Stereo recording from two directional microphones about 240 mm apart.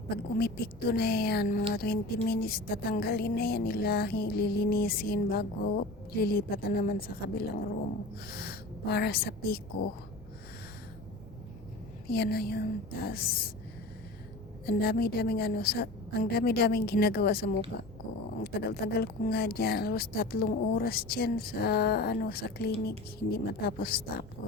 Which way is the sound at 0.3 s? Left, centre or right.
Left.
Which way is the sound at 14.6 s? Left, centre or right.
Left.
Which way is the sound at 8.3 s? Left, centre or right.
Left.